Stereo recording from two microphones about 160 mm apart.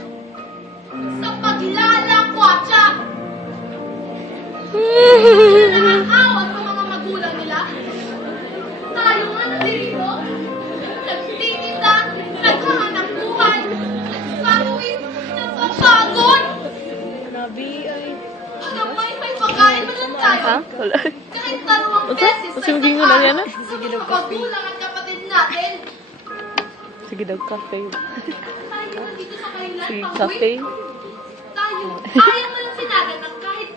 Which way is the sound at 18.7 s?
Centre (ahead or behind).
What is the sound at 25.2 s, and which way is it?
A woman's voice, centre (ahead or behind).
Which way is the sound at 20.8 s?
Centre (ahead or behind).